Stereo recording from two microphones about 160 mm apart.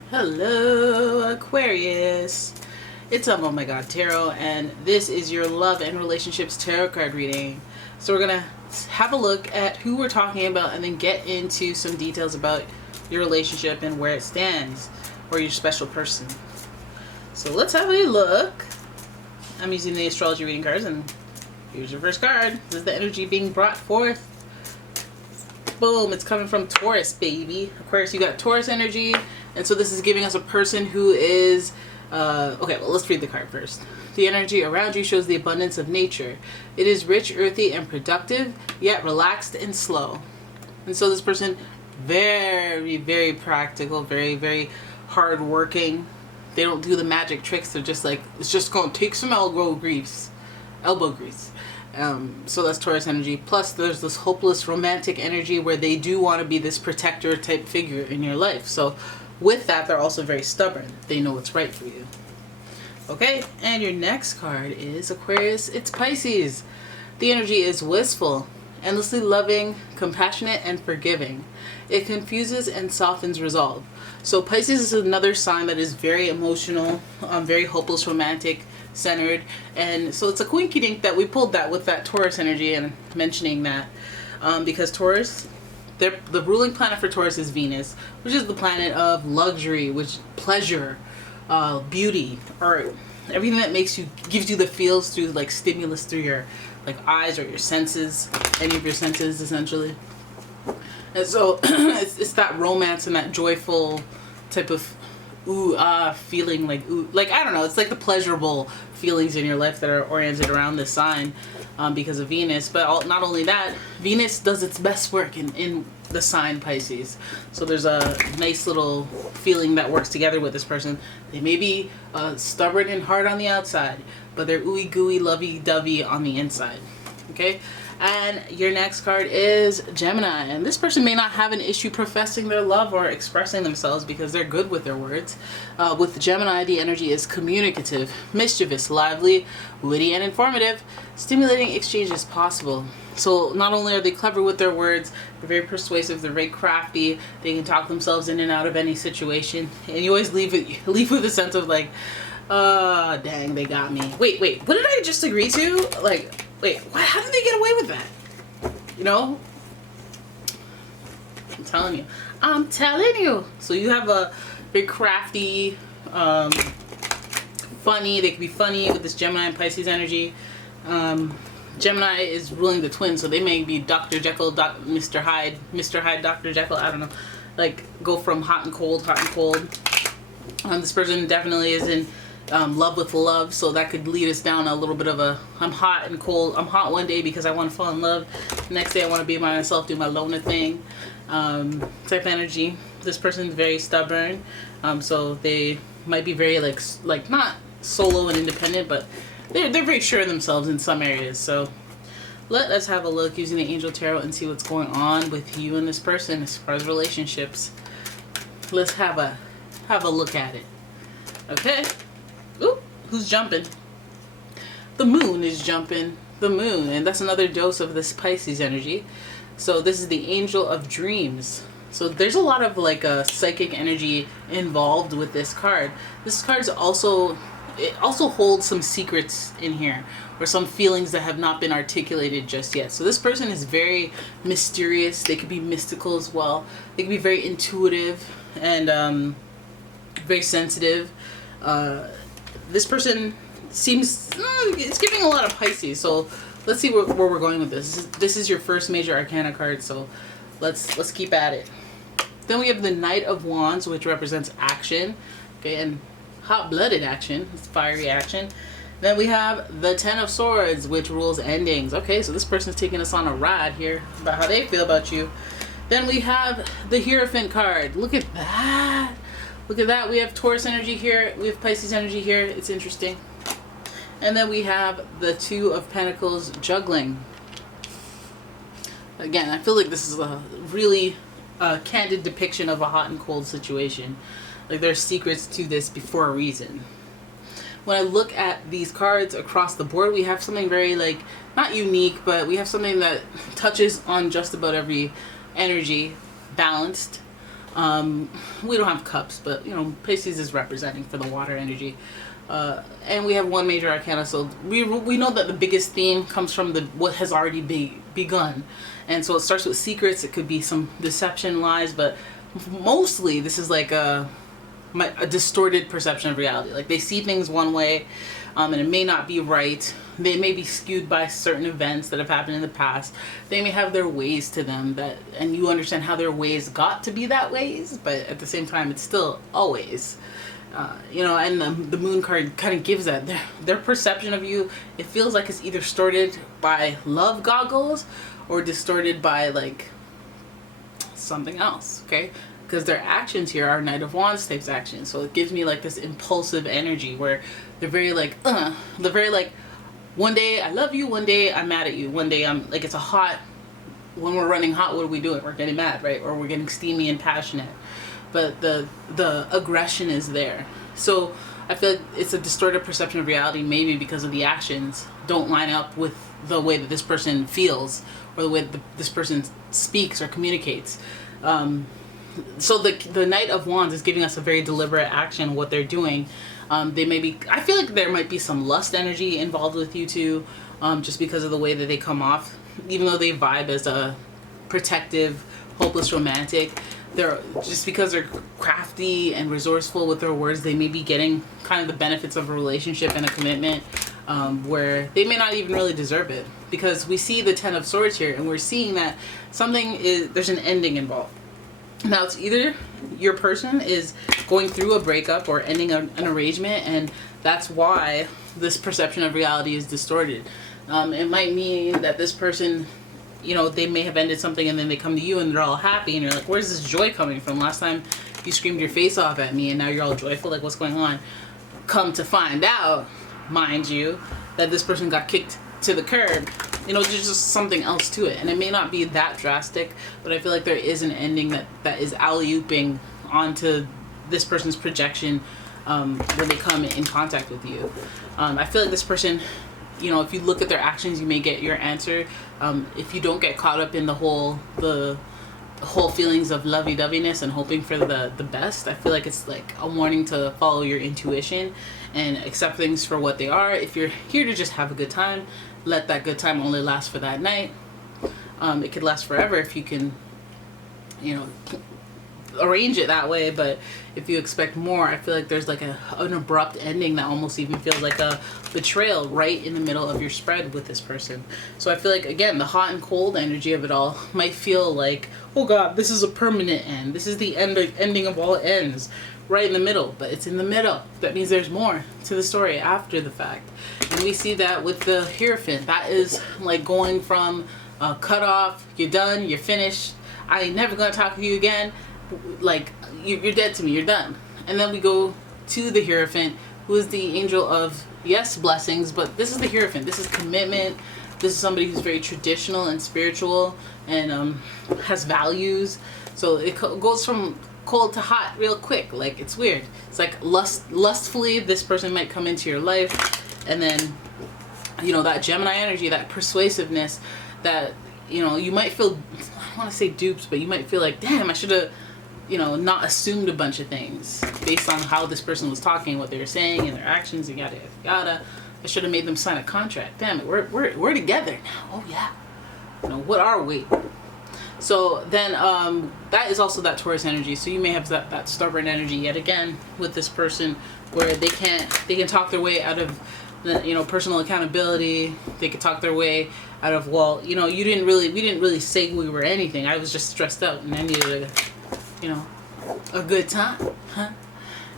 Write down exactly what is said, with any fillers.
Hello Aquarius, it's um oh my god tarot, and this is your love and relationships tarot card reading. So we're gonna have a look at who we're talking about and then get into some details about your relationship and where it stands, or your special person. So let's have a look. I'm using the astrology reading cards, and here's your first card. This is the energy being brought forth. Boom, it's coming from Taurus, baby. Aquarius, you got Taurus energy. And so this is giving us a person who is, uh, okay, well, let's read the card first. The energy around you shows the abundance of nature. It is rich, earthy, and productive, yet relaxed and slow. And so this person, very, very practical, very, very hardworking. They don't do the magic tricks. They're just like, it's just going to take some elbow grease. Elbow grease. Um, so that's Taurus energy. Plus there's this hopeless romantic energy where they do want to be this protector type figure in your life. So with that, they're also very stubborn. They know what's right for you. Okay, and your next card is Aquarius. It's Pisces. The energy is wistful, endlessly loving, compassionate, and forgiving. It confuses and softens resolve. So Pisces is another sign that is very emotional, um, very hopeless, romantic, centered. And so it's a coinkydink that we pulled that with that Taurus energy and mentioning that um, because Taurus, the ruling planet for Taurus is Venus, which is the planet of luxury, which pleasure, uh, beauty, or everything that makes you, gives you the feels through like stimulus through your like eyes or your senses, any of your senses essentially. And so it's, it's that romance and that joyful type of ooh ah feeling, like ooh, like I don't know, it's like the pleasurable feelings in your life that are oriented around this sign. Um, because of Venus, but all, not only that, Venus does its best work in, in the sign Pisces. So there's a nice little feeling that works together with this person. They may be uh, stubborn and hard on the outside, but they're ooey gooey lovey-dovey on the inside. Okay, and your next card is Gemini, and this person may not have an issue professing their love or expressing themselves because they're good with their words. Uh, with Gemini, the energy is communicative, mischievous, lively, witty, and informative. Stimulating exchange is possible. So not only are they clever with their words, they're very persuasive, they're very crafty, they can talk themselves in and out of any situation, and you always leave it, leave with a sense of like, oh dang, they got me. Wait, wait, what did I just agree to? Like, wait, what, how did they get away with that? You know? I'm telling you. I'm telling you. So you have a very crafty, um, funny, they can be funny with this Gemini and Pisces energy. Um, Gemini is ruling the twins, so they may be Doctor Jekyll, Doc, Mister Hyde, Mister Hyde, Doctor Jekyll, I don't know. Like, go from hot and cold, hot and cold. Um, this person definitely is in um, love with love, so that could lead us down a little bit of a, I'm hot and cold. I'm hot one day because I want to fall in love. The next day I want to be by myself, do my loner thing. Um, type energy. This person's very stubborn, um, so they might be very, like, like not solo and independent, but They're, they're very sure of themselves in some areas. So let us have a look using the Angel Tarot and see what's going on with you and this person as far as relationships. Let's have a have a look at it. Okay. Ooh, who's jumping? The moon is jumping. The moon. And that's another dose of this Pisces energy. So this is the Angel of Dreams. So there's a lot of like a psychic energy involved with this card. This card is also... It also holds some secrets in here, or some feelings that have not been articulated just yet. So this person is very mysterious. They could be mystical as well. They could be very intuitive and um, very sensitive. Uh, this person seems, it's giving a lot of Pisces. So let's see where, where we're going with this. This is, this is your first major arcana card. So let's let's keep at it. Then we have the Knight of Wands, which represents action. Okay, and hot-blooded action. It's fiery action. Then we have the Ten of Swords, which rules endings. Okay, so this person's taking us on a ride here about how they feel about you. Then we have the Hierophant card. Look at that. Look at that. We have Taurus energy here. We have Pisces energy here. It's interesting. And then we have the Two of Pentacles juggling. Again, I feel like this is a really uh, candid depiction of a hot and cold situation. Like there's secrets to this before a reason. When I look at these cards across the board, we have something very, like, not unique, but we have something that touches on just about every energy. Balanced. Um, we don't have cups, but, you know, Pisces is representing for the water energy. Uh, and we have one major arcana, so we we know that the biggest theme comes from the what has already be, begun. And so it starts with secrets. It could be some deception, lies, but mostly this is like a, a distorted perception of reality. Like, they see things one way, um, and it may not be right. They may be skewed by certain events that have happened in the past. They may have their ways to them, that, and you understand how their ways got to be that ways, but at the same time, it's still always. Uh, you know, and the, the moon card kind of gives that. Their, their perception of you, it feels like it's either distorted by love goggles or distorted by, like, something else, okay? Because their actions here are Knight of Wands type actions. So it gives me, like, this impulsive energy where they're very, like, uh, they're very, like, one day I love you, one day I'm mad at you, one day I'm, like, it's a hot, when we're running hot, what are we doing? We're getting mad, right? Or we're getting steamy and passionate. But the the aggression is there. So I feel like it's a distorted perception of reality, maybe because of the actions don't line up with the way that this person feels or the way that the, this person speaks or communicates. Um, so the the Knight of Wands is giving us a very deliberate action, what they're doing. Um, they may be, I feel like there might be some lust energy involved with you too, um, just because of the way that they come off. Even though they vibe as a protective, hopeless romantic, they're just because they're crafty and resourceful with their words, they may be getting kind of the benefits of a relationship and a commitment, um, where they may not even really deserve it, because we see the Ten of Swords here and we're seeing that something is, there's an ending involved. Now it's either your person is going through a breakup or ending a, an arrangement, and that's why this perception of reality is distorted. Um, it might mean that this person, you know, they may have ended something and then they come to you and they're all happy and you're like, where's this joy coming from? Last time you screamed your face off at me and now you're all joyful, like, what's going on? Come to find out, mind you, that this person got kicked to the curb. You know, there's just something else to it, and it may not be that drastic, but I feel like there is an ending that that is alley-ooping onto this person's projection um, when they come in contact with you. Um, I feel like this person, you know, if you look at their actions, you may get your answer. Um, if you don't get caught up in the whole the whole feelings of lovey-doveyness and hoping for the the best, I feel like it's like a warning to follow your intuition and accept things for what they are. If you're here to just have a good time, let that good time only last for that night. Um, it could last forever if you can, you know, arrange it that way. But if you expect more, I feel like there's like a, an abrupt ending that almost even feels like a betrayal right in the middle of your spread with this person. So I feel like, again, the hot and cold energy of it all might feel like, oh God, this is a permanent end. This is the end of, ending of all ends. Right in the middle, but it's in the middle. That means there's more to the story after the fact. And we see that with the Hierophant. That is like going from uh, cut off, you're done, you're finished, I ain't never gonna talk to you again, like you're dead to me, you're done. And then we go to the Hierophant, who is the angel of, yes, blessings, but this is the Hierophant. This is commitment. This is somebody who's very traditional and spiritual and um, has values. So it goes from cold to hot real quick. Like, it's weird. It's like lust lustfully this person might come into your life, and then, you know, that Gemini energy, that persuasiveness, that, you know, you might feel, I don't want to say dupes, but you might feel like, damn, I should have, you know, not assumed a bunch of things based on how this person was talking, what they were saying, and their actions, and yada yada. I should have made them sign a contract. Damn it, we're we're we're together now. Oh yeah. You know, what are we? So then um, that is also that Taurus energy. So you may have that, that stubborn energy yet again with this person, where they can't, they can talk their way out of the, you know, personal accountability. They can talk their way out of, well, you know, you didn't really, we didn't really say we were anything. I was just stressed out and I needed a, you know, a good time, huh?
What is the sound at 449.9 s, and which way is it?
Speech, 35° left (ahead or behind).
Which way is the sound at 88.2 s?
30° left (ahead or behind).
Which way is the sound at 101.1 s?
30° left (ahead or behind).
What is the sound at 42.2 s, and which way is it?
Speech, 35° left (ahead or behind).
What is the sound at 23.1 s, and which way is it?
Speech, 35° left (ahead or behind).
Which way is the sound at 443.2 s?
30° left (ahead or behind).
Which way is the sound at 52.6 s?
30° left (ahead or behind).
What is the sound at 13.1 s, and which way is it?
Speech, 40° left (ahead or behind).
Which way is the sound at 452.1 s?
35° left (ahead or behind).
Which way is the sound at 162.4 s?
35° left (ahead or behind).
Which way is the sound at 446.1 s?
35° left (ahead or behind).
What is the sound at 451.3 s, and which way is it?
Speech, 15° left (ahead or behind).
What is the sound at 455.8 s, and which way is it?
Speech, 35° left (ahead or behind).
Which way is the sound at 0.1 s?
35° left (ahead or behind).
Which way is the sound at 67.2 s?
30° left (ahead or behind).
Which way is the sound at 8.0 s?
35° left (ahead or behind).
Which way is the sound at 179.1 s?
15° left (ahead or behind).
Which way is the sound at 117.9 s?
15° left (ahead or behind).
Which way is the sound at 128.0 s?
40° left (ahead or behind).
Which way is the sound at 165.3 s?
30° left (ahead or behind).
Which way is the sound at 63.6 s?
40° left (ahead or behind).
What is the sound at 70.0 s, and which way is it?
Speech, 30° left (ahead or behind).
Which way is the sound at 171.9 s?
35° left (ahead or behind).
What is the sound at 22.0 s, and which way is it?
Speech, 40° left (ahead or behind).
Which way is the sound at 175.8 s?
40° left (ahead or behind).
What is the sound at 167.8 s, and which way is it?
Speech, 35° left (ahead or behind).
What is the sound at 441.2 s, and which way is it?
Speech, 35° left (ahead or behind).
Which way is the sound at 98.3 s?
15° left (ahead or behind).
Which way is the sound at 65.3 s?
5° left (ahead or behind).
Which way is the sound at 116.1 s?
35° left (ahead or behind).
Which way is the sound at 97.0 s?
35° left (ahead or behind).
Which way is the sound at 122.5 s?
35° left (ahead or behind).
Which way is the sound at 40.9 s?
5° left (ahead or behind).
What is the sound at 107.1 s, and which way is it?
Speech, 35° left (ahead or behind).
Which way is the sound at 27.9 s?
40° left (ahead or behind).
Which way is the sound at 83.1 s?
35° left (ahead or behind).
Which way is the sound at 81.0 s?
35° left (ahead or behind).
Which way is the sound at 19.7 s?
35° left (ahead or behind).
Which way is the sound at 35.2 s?
30° left (ahead or behind).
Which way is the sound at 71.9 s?
30° left (ahead or behind).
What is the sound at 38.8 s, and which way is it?
Speech, 30° left (ahead or behind).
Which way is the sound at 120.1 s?
35° left (ahead or behind).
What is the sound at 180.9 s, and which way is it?
Speech, 40° left (ahead or behind).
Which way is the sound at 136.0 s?
30° left (ahead or behind).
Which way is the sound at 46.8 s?
30° left (ahead or behind).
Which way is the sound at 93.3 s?
40° left (ahead or behind).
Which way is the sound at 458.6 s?
35° left (ahead or behind).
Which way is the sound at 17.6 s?
35° left (ahead or behind).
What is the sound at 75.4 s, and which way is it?
Speech, 30° left (ahead or behind).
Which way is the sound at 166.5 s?
15° left (ahead or behind).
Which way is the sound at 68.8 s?
30° left (ahead or behind).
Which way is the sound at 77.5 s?
35° left (ahead or behind).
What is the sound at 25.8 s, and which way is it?
Speech, 40° left (ahead or behind).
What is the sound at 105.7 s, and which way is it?
Speech, 35° left (ahead or behind).